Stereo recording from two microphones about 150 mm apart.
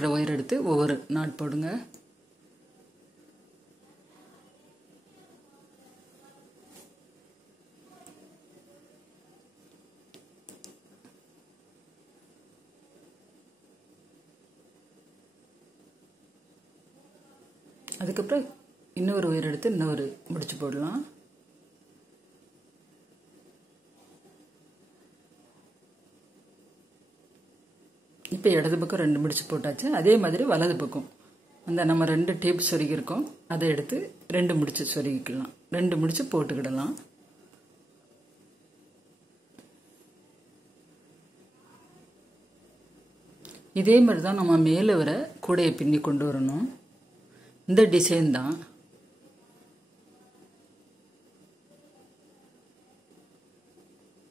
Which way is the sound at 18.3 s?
15° right (ahead or behind).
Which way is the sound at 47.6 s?
5° right (ahead or behind).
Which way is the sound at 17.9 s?
15° right (ahead or behind).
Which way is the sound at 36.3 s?
10° right (ahead or behind).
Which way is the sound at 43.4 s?
10° right (ahead or behind).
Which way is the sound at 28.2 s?
15° right (ahead or behind).